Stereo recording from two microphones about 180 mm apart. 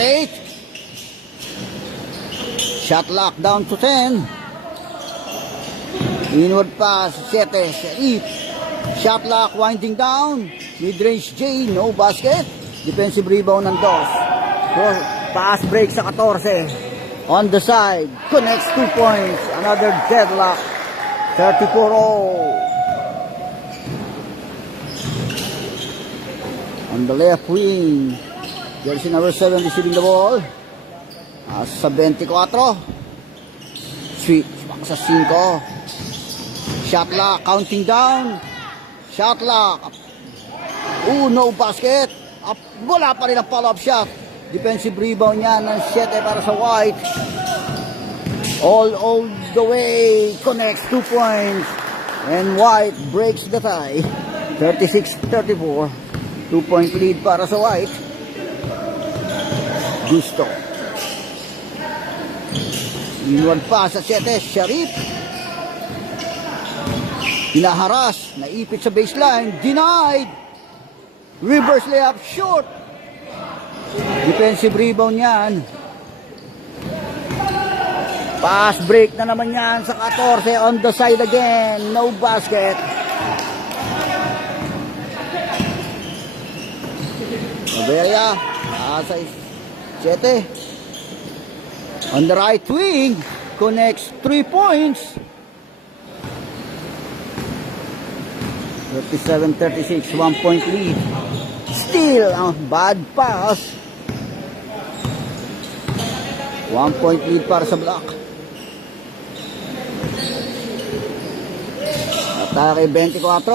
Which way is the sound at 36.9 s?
35° right (ahead or behind).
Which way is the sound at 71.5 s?
40° right (ahead or behind).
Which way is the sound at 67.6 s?
35° right (ahead or behind).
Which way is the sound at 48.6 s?
25° left (ahead or behind).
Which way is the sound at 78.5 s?
Centre (ahead or behind).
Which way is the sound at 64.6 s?
40° right (ahead or behind).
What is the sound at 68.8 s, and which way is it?
Speech, 35° right (ahead or behind).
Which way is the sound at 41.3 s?
40° right (ahead or behind).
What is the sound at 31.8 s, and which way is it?
Speech, 35° right (ahead or behind).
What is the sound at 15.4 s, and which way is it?
Speech, 15° left (ahead or behind).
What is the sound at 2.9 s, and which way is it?
Speech, 40° right (ahead or behind).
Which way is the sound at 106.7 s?
25° right (ahead or behind).